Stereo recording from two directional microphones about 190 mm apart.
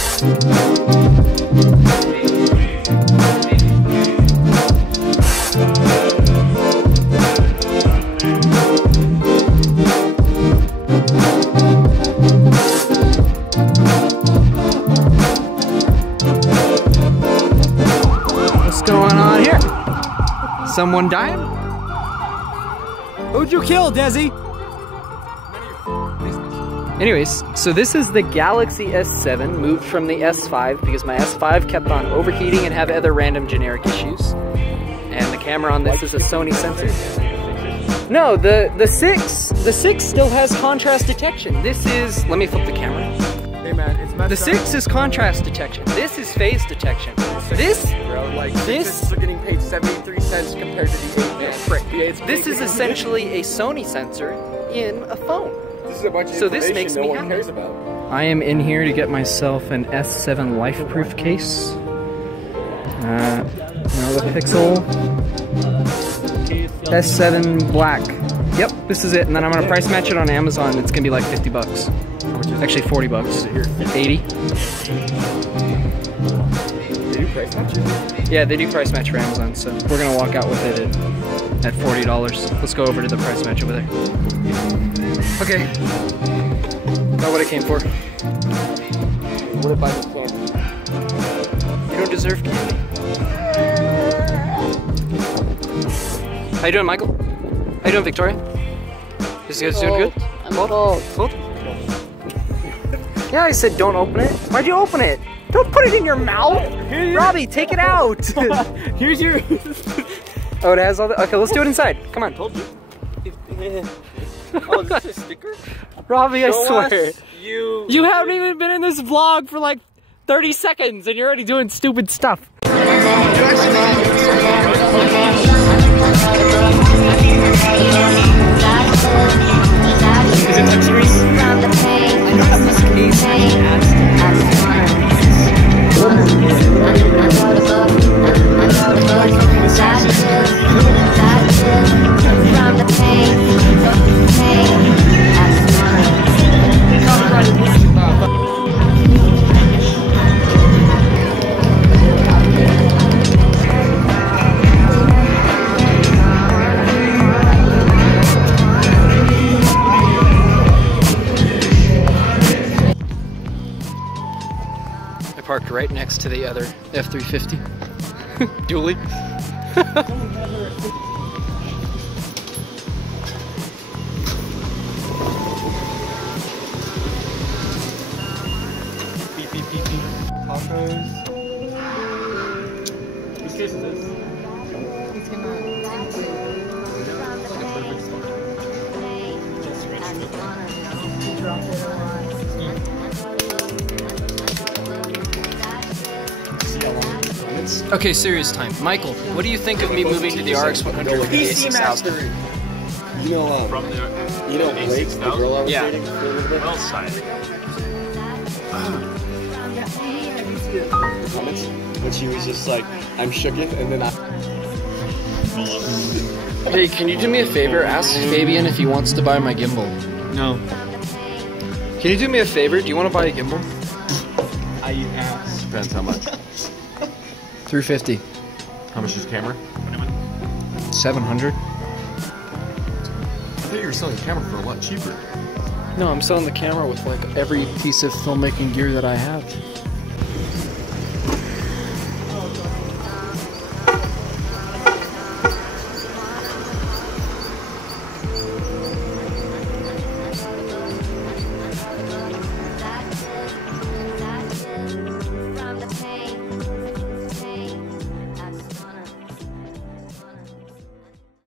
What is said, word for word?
What's going on here? Someone dying? Who'd you kill, Desi? Anyways, so this is the Galaxy S seven, moved from the S five because my S five kept on overheating and have other random generic issues. And the camera on this is a Sony sensor. No, the the six, the six still has contrast detection. This is, let me flip the camera. Hey man, it's messed The six up. is contrast detection. This is phase detection. This, bro, like this, are getting paid seventy-three cents compared to the eight. Yeah, frick. Yeah, it's this is essentially a Sony sensor in a phone. This is a bunch of so this makes no me one cares about. I am in here to get myself an S seven LifeProof case. Uh, another Pixel. S seven black. Yep, this is it. And then I'm gonna price match it on Amazon. It's gonna be like fifty bucks. Actually, forty bucks. eighty. They do price match it? Yeah, they do price match for Amazon. So we're gonna walk out with it at, at forty dollars. Let's go over to the price match over there. Okay, not what I came for. What if I just candy? You don't deserve candy. How you doing, Michael? How you doing, Victoria? Is you guys doing good? I'm cold. Cold? Yeah, I said don't open it. Why'd you open it? Don't put it in your mouth! Robbie, take it out! Here's your... Oh, it has all the... Okay, let's do it inside. Come on. Told you. Oh, is this a sticker? Robbie, I swear. You you haven't even been in this vlog for like thirty seconds and you're already doing stupid stuff. Is it touchscreen? I don't have this case. Parked right next to the other F three fifty. Dually. Beep, beep, beep, beep. Tacos. Whose case is this? He's gonna include. It's like a perfect storm. Just reaching me. Drop it on. Okay, serious time. Michael, what do you think of me moving to the R X one hundred with the A six thousand? You know, um, From the, you know Blake, the girl I was yeah. dating? Well side. Comments? When she was just like, I'm shooken, and then I... Hey, can you do me a favor? Ask Fabian if he wants to buy my gimbal. No. Can you do me a favor? Do you want to buy a gimbal? I asked. Depends how much. three fifty. How much is the camera? seven hundred. I thought you were selling the camera for a lot cheaper. No, I'm selling the camera with like every piece of filmmaking gear that I have.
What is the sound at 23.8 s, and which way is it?
Speech, 10° left (ahead or behind).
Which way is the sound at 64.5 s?
5° left (ahead or behind).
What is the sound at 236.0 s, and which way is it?
Speech, 35° left (ahead or behind).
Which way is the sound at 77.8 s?
5° left (ahead or behind).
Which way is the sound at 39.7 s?
25° left (ahead or behind).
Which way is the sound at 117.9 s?
30° left (ahead or behind).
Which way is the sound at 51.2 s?
Centre (ahead or behind).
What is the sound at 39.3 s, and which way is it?
Speech, 25° left (ahead or behind).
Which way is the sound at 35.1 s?
Centre (ahead or behind).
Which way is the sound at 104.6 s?
15° left (ahead or behind).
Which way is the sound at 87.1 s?
Centre (ahead or behind).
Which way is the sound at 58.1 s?
5° left (ahead or behind).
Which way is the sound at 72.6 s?
5° left (ahead or behind).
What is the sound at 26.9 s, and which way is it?
Speech, centre (ahead or behind).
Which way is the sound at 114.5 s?
Centre (ahead or behind).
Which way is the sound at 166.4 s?
Centre (ahead or behind).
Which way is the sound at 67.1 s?
15° left (ahead or behind).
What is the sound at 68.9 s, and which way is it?
Speech, 10° left (ahead or behind).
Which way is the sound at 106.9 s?
Centre (ahead or behind).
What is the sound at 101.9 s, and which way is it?
Music, centre (ahead or behind).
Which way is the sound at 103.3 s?
20° left (ahead or behind).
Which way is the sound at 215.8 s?
15° left (ahead or behind).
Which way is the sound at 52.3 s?
5° left (ahead or behind).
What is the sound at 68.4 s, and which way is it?
Music, centre (ahead or behind).